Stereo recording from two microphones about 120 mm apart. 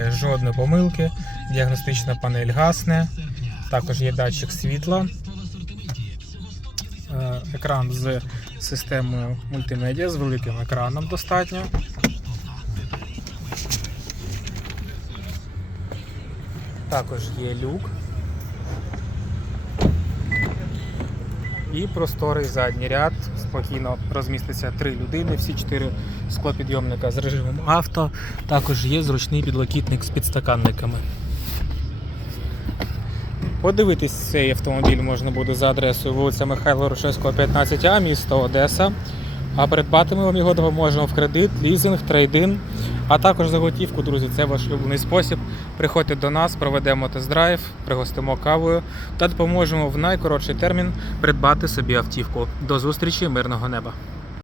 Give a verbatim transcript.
Жодної помилки, діагностична панель гасне, також є датчик світла, екран з системою мультимедіа, з великим екраном достатньо. Також є люк і просторий задній ряд, спокійно розміститься три людини, всі чотири склопідйомника з режимом авто, також є зручний підлокітник з підстаканниками. Подивитись цей автомобіль можна буде за адресою вулиця Михайла Грушевського, п'ятнадцять А, місто Одеса. А придбати ми вам його допоможемо в кредит, лізинг, трейд-ін, а також за готівку, друзі, це ваш улюблений спосіб. Приходьте до нас, проведемо тест-драйв, пригостимо кавою та допоможемо в найкоротший термін придбати собі автівку. До зустрічі, мирного неба!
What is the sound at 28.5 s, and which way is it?
Speech, 35° left (ahead or behind).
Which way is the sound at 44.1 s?
50° left (ahead or behind).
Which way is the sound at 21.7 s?
20° left (ahead or behind).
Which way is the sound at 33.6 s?
45° left (ahead or behind).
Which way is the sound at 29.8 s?
90° left.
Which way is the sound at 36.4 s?
50° left (ahead or behind).